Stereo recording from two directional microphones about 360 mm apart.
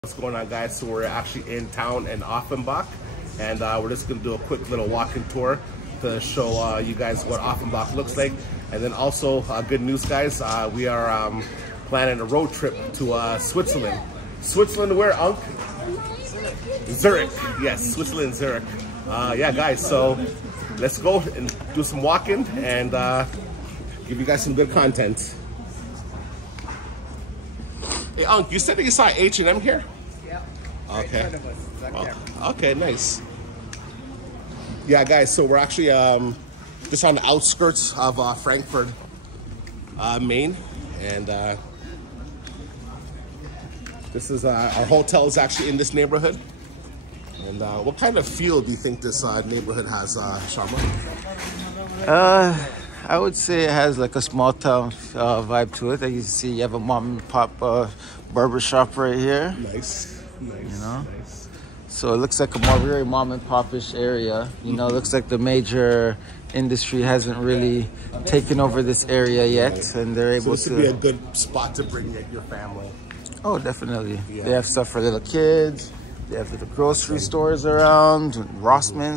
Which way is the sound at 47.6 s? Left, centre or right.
Centre.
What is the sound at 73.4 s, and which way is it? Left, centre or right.
Speech, centre.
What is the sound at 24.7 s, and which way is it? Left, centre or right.
Speech, right.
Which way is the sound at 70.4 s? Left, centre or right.
Right.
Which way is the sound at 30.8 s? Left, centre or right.
Centre.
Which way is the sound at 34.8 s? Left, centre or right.
Right.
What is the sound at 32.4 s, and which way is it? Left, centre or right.
Speech, centre.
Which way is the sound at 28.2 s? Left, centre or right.
Centre.